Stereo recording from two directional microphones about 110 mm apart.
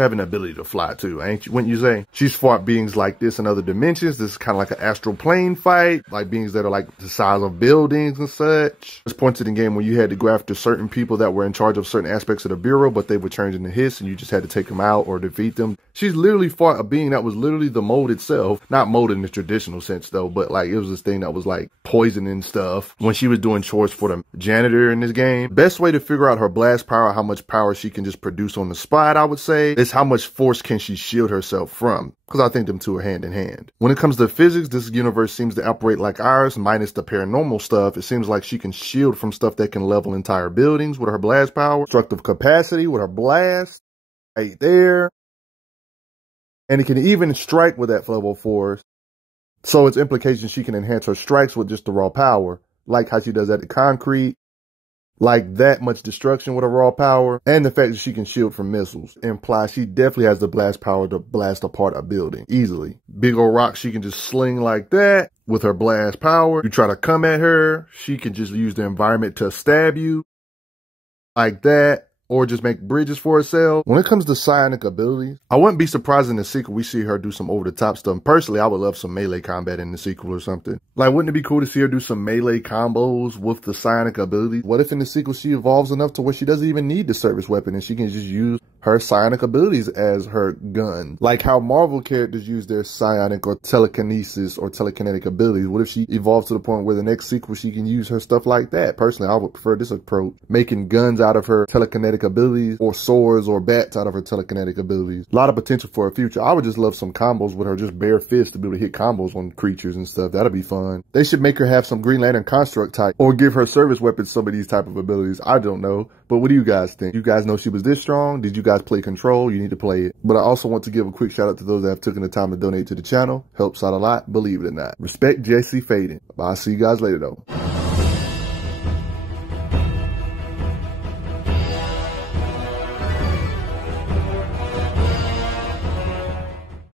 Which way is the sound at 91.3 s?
45° right (ahead or behind).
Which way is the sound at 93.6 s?
30° right (ahead or behind).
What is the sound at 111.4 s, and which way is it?
Speech, 45° right (ahead or behind).